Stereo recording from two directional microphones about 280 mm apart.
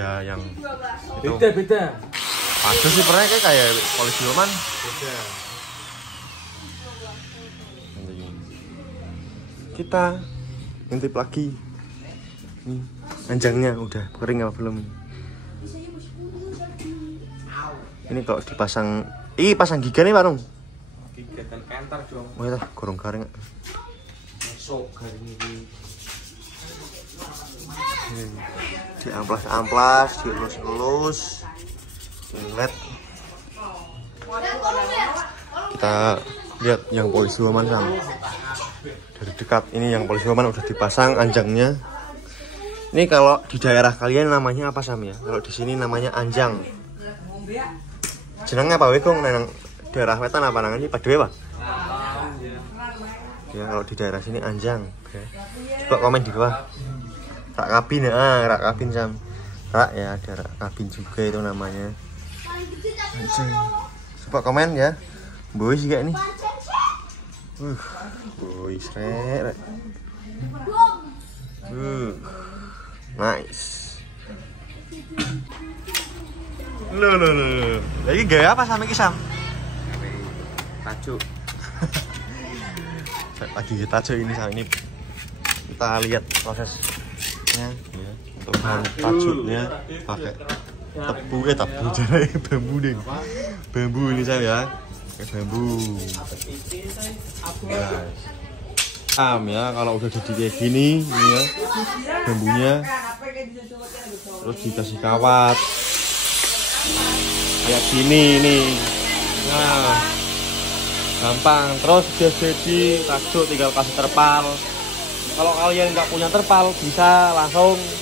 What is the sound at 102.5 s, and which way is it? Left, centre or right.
Speech, centre.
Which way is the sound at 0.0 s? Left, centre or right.
Centre.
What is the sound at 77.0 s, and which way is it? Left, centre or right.
A man's voice, centre.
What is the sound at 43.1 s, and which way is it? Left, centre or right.
Speech, centre.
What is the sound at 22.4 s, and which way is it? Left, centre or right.
Speech, centre.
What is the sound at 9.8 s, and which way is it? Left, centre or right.
Speech, centre.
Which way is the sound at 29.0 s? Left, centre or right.
Centre.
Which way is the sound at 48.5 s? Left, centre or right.
Centre.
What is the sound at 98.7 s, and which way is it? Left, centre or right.
Speech, centre.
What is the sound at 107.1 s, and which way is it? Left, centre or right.
Speech, centre.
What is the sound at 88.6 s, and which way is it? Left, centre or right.
A man's voice, centre.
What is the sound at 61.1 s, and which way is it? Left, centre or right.
Speech, centre.